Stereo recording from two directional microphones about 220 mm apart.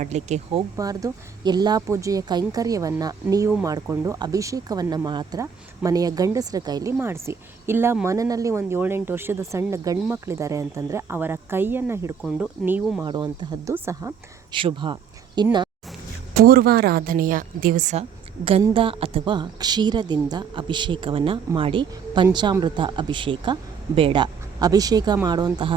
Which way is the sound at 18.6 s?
25° right (ahead or behind).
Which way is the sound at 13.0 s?
20° right (ahead or behind).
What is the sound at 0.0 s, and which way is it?
Speech, 30° right (ahead or behind).